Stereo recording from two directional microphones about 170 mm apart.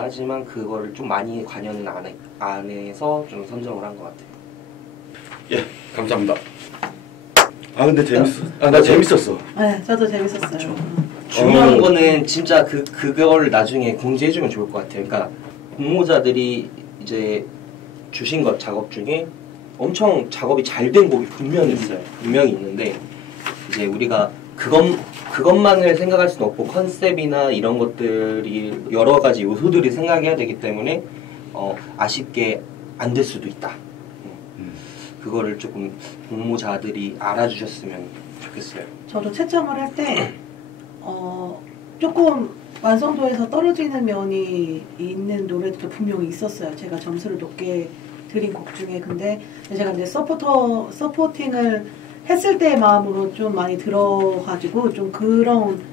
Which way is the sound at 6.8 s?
35° right (ahead or behind).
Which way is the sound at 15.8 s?
30° right (ahead or behind).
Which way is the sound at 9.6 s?
45° right (ahead or behind).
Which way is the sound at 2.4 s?
30° right (ahead or behind).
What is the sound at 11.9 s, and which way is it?
A man's voice, 30° right (ahead or behind).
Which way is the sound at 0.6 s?
30° right (ahead or behind).